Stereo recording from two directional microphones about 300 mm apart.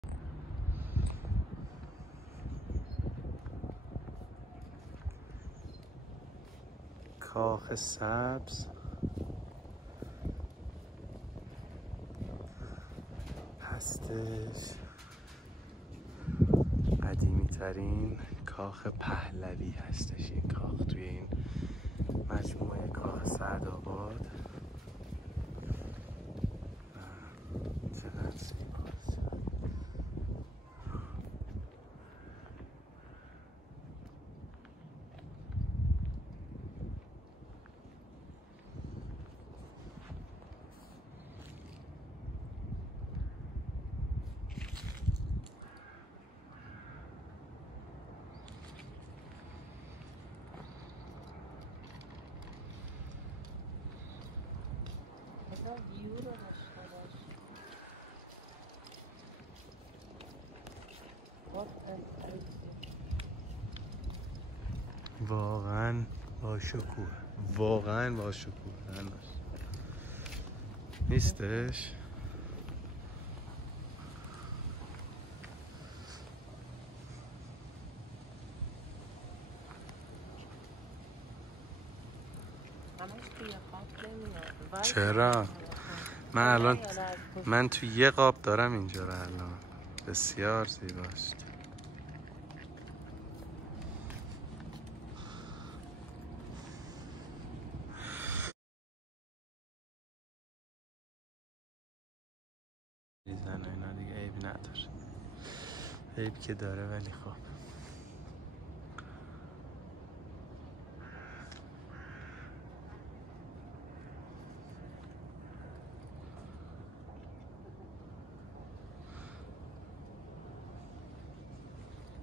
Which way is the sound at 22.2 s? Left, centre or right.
Centre.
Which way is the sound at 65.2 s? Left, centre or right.
Centre.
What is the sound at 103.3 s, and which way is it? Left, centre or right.
Speech, centre.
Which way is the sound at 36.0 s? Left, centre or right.
Centre.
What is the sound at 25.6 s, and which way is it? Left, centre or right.
Boat, centre.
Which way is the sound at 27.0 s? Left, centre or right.
Centre.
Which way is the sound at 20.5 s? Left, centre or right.
Centre.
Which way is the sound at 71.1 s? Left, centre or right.
Centre.